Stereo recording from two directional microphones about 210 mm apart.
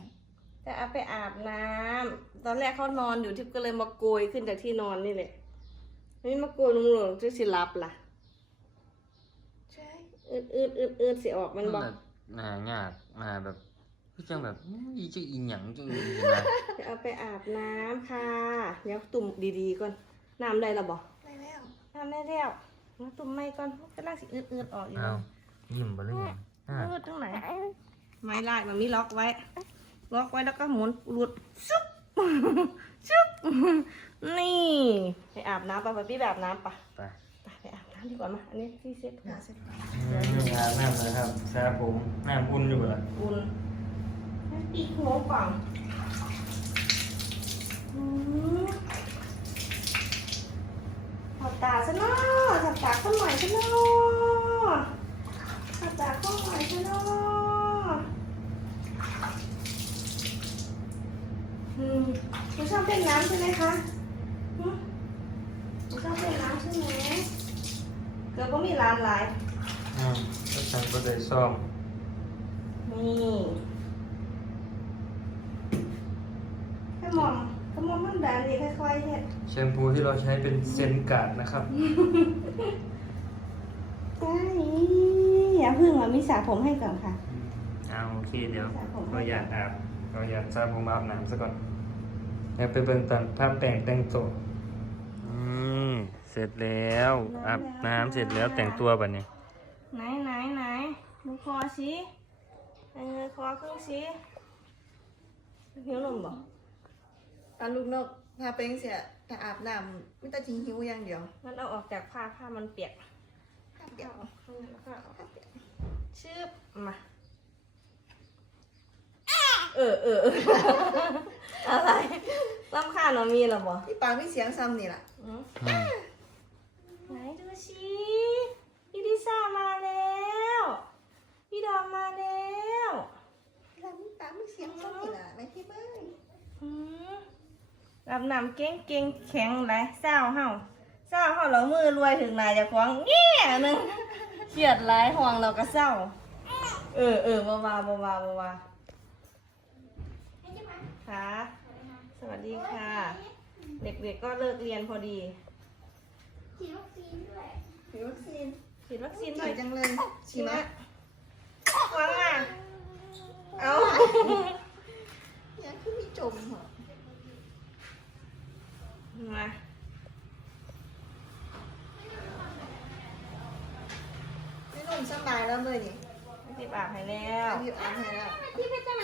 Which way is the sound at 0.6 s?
Centre (ahead or behind).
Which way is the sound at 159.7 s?
15° left (ahead or behind).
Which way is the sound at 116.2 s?
Centre (ahead or behind).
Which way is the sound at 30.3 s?
15° right (ahead or behind).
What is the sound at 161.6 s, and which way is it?
Cough, 10° left (ahead or behind).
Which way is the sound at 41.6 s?
20° left (ahead or behind).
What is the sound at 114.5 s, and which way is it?
Speech, 5° left (ahead or behind).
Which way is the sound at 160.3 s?
Centre (ahead or behind).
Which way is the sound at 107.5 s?
45° left (ahead or behind).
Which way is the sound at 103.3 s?
Centre (ahead or behind).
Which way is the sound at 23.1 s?
Centre (ahead or behind).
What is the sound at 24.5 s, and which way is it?
Speech, 15° right (ahead or behind).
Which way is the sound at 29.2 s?
20° right (ahead or behind).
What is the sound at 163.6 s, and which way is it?
Laughter, centre (ahead or behind).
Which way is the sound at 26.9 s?
15° right (ahead or behind).